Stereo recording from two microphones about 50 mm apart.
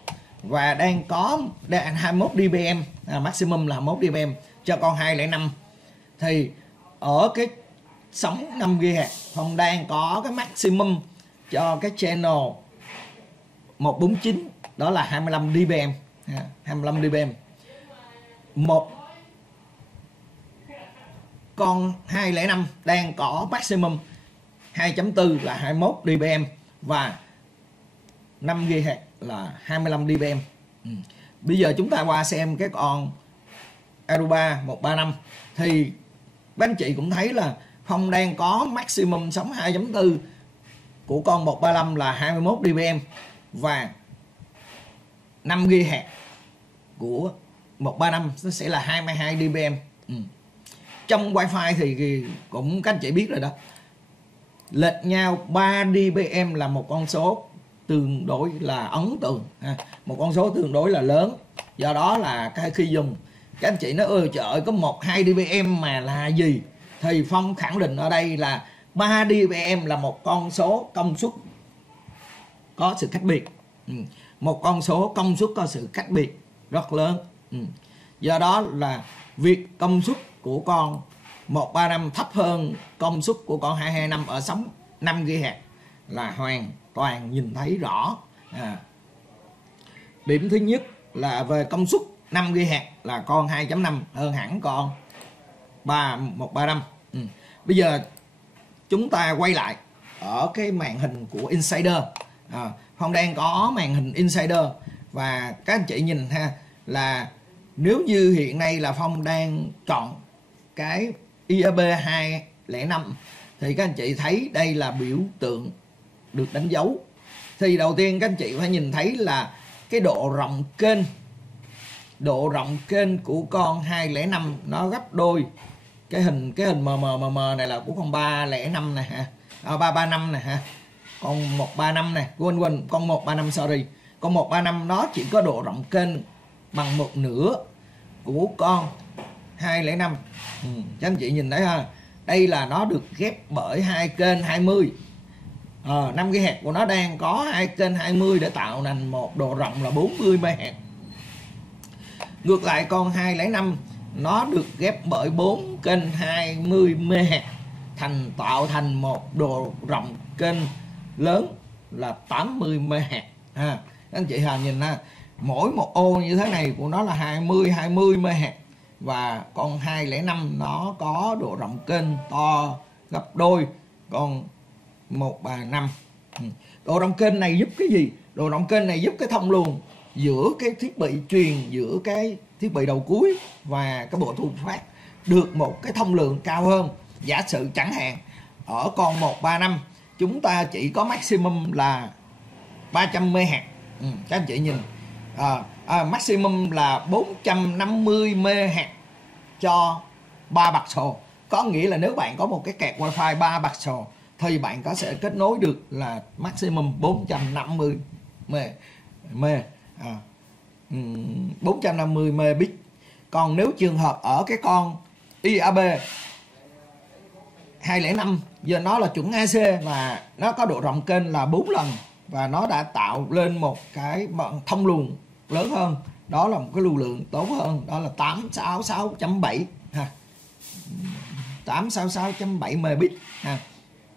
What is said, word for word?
và đang có hai mươi mốt đê bê em, à, maximum là hai mươi mốt đê bê em cho con hai không năm, thì ở cái sóng năm gi ga héc Phong đang có cái maximum cho cái channel một bốn chín, đó là hai mươi lăm đê bê em, hai mươi lăm đê bê em. Một con hai không năm đang có maximum hai chấm bốn là hai mươi mốt đê bê em và năm gi ga héc là hai mươi lăm đê bê em. Ừ. Bây giờ chúng ta qua xem cái con Aruba một ba năm, thì các anh chị cũng thấy là Phong đang có maximum sóng hai chấm bốn của con một ba năm là hai mươi mốt đê bê em và năm gi ga héc của một ba năm nó sẽ là hai mươi hai đê bê em. Ừ. Trong Wi-Fi thì cũng các anh chị biết rồi đó, lệch nhau ba đê bê em là một con số tương đối là ấn tượng, ha. Một con số tương đối là lớn. Do đó là cái khi dùng các anh chị nói ơi trời ơi có một hai đê bê em mà là gì, thì Phong khẳng định ở đây là ba đê bê em là một con số công suất có sự khác biệt. Ừ. Một con số công suất có sự khác biệt rất lớn. Ừ. Do đó là việc công suất của con một ba năm thấp hơn công suất của con hai hai năm ở sóng năm gi ga héc là hoàn toàn nhìn thấy rõ. À. Điểm thứ nhất là về công suất năm gi ga héc là con hai chấm năm hơn hẳn con một ba năm. Ừ. Bây giờ chúng ta quay lại ở cái màn hình của Insider. À, Phong đang có màn hình Insider và các anh chị nhìn ha, là nếu như hiện nay là Phong đang chọn cái i a bê hai không năm thì các anh chị thấy đây là biểu tượng được đánh dấu. Thì đầu tiên các anh chị phải nhìn thấy là cái độ rộng kênh, độ rộng kênh của con hai không năm nó gấp đôi cái hình cái hình mờ mờ mờ mờ này là của con ba không năm này ha, à, ba ba năm này ha, con một ba năm này, quên quên con một ba năm sorry, con một ba năm nó chỉ có độ rộng kênh bằng một nửa của con hai không năm. Ừ, các anh chị nhìn thấy ha, đây là nó được ghép bởi hai kênh hai mươi. À, năm gi ga héc của nó đang có hai kênh hai mươi để tạo thành một độ rộng là bốn mươi mê ga héc. Ngược lại con hai không năm nó được ghép bởi bốn kênh hai mươi mê ga héc thành tạo thành một độ rộng kênh lớn là tám mươi mê ga héc. Ha, các anh chị hà nhìn ha, mỗi một ô như thế này của nó là hai mươi hai mươi mê ga héc và con hai không năm nó có độ rộng kênh to gấp đôi con một ba năm. Độ rộng kênh này giúp cái gì? Độ rộng kênh này giúp cái thông luồng giữa cái thiết bị truyền, giữa cái thiết bị đầu cuối và cái bộ thu phát được một cái thông lượng cao hơn. Giả sử chẳng hạn ở con một ba năm chúng ta chỉ có maximum là ba trăm mê ga héc. Ừ, các anh chị nhìn à, à, maximum là bốn trăm năm mươi mê ga héc cho ba bạc sổ. Có nghĩa là nếu bạn có một cái kẹt Wi-Fi ba bạc sổ thì bạn có sẽ kết nối được là maximum bốn trăm năm mươi mê mê à, bốn trăm năm mươi mê bit. Còn nếu trường hợp ở cái con i a bê hai không năm giờ nó là chuẩn a xê và nó có độ rộng kênh là bốn lần và nó đã tạo lên một cái thông luồng lớn hơn, đó là một cái lưu lượng tốt hơn, đó là tám trăm sáu mươi sáu chấm bảy ha, tám trăm sáu mươi sáu chấm bảy mê bit ha.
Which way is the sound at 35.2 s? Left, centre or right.
Left.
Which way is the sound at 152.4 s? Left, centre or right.
Centre.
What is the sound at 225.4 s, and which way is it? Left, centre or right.
Speech, centre.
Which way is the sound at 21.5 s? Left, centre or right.
Centre.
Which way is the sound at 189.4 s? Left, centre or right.
Centre.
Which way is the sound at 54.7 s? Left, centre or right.
Centre.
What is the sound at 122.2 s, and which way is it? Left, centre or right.
A man's voice, centre.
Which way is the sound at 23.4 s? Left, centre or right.
Centre.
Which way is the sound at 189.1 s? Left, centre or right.
Centre.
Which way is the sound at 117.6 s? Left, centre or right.
Centre.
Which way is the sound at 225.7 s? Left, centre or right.
Centre.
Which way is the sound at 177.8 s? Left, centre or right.
Right.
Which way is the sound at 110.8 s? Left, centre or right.
Centre.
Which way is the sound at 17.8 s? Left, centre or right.
Left.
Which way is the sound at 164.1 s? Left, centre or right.
Centre.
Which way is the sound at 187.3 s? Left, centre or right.
Centre.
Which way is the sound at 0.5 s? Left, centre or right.
Centre.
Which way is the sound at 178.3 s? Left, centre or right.
Centre.